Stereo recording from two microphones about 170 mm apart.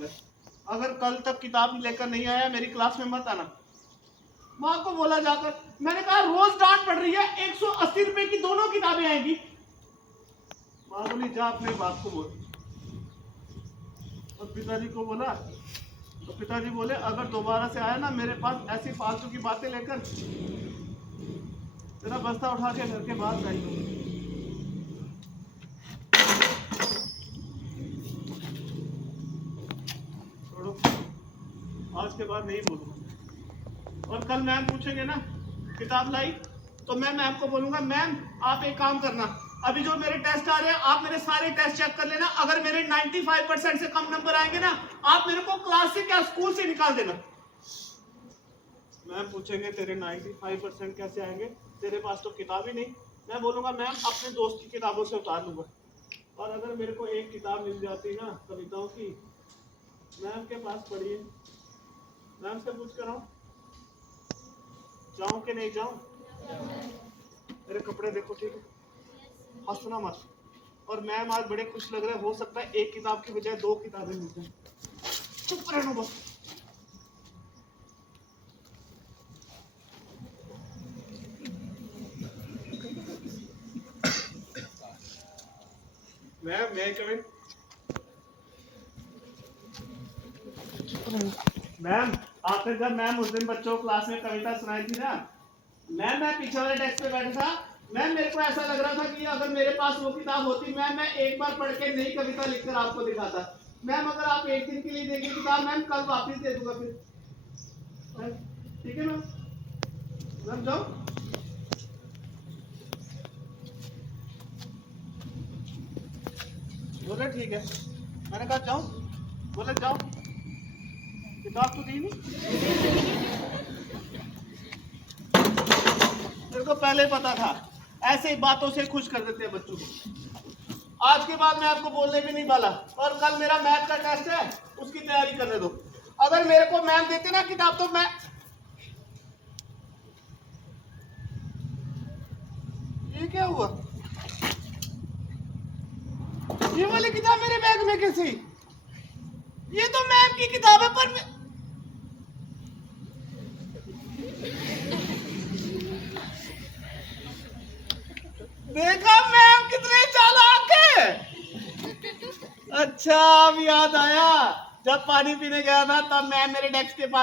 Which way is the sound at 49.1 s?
15° right (ahead or behind).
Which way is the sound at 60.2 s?
5° right (ahead or behind).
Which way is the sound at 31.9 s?
10° right (ahead or behind).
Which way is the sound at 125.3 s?
5° right (ahead or behind).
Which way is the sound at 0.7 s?
15° right (ahead or behind).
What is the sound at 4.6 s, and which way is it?
Speech, 15° right (ahead or behind).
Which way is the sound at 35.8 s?
10° right (ahead or behind).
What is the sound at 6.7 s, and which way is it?
A man's voice, 5° right (ahead or behind).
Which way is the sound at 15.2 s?
Centre (ahead or behind).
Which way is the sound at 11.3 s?
10° right (ahead or behind).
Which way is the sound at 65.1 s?
5° right (ahead or behind).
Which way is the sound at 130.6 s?
5° right (ahead or behind).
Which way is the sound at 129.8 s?
55° right (ahead or behind).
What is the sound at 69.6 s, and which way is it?
Speech, 10° right (ahead or behind).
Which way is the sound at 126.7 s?
10° right (ahead or behind).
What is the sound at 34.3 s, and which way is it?
A woman's voice, 10° right (ahead or behind).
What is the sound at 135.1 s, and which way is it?
Speech, 5° right (ahead or behind).